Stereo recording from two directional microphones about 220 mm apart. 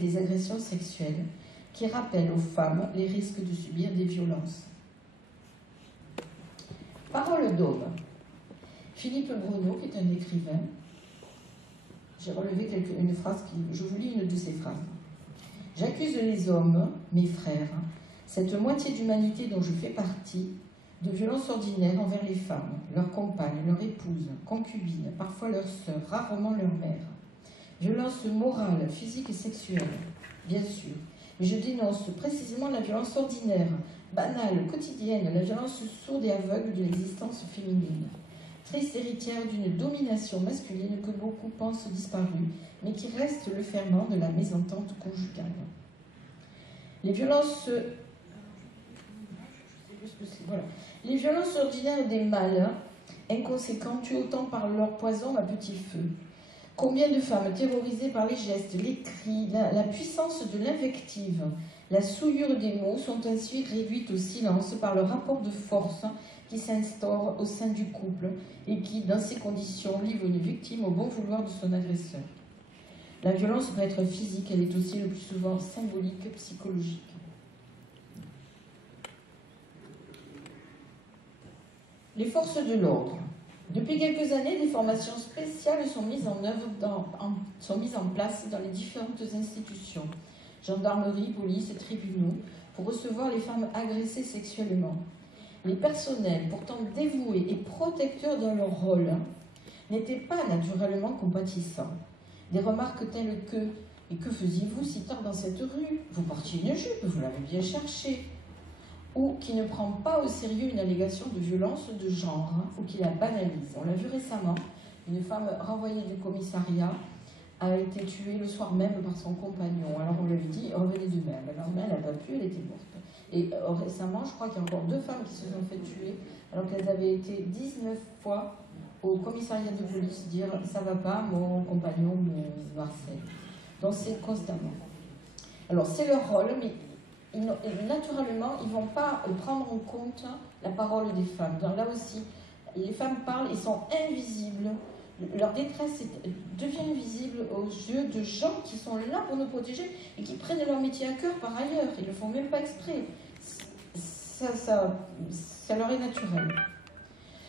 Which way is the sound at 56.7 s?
20° left (ahead or behind).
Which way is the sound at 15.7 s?
15° left (ahead or behind).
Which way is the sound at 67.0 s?
15° left (ahead or behind).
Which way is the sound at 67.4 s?
20° left (ahead or behind).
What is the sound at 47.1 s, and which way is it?
Speech, 20° left (ahead or behind).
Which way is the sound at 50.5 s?
20° left (ahead or behind).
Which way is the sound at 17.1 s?
15° left (ahead or behind).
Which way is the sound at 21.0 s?
15° left (ahead or behind).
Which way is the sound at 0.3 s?
20° left (ahead or behind).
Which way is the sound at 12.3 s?
15° left (ahead or behind).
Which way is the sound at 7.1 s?
15° left (ahead or behind).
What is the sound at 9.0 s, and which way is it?
A woman's voice, 20° left (ahead or behind).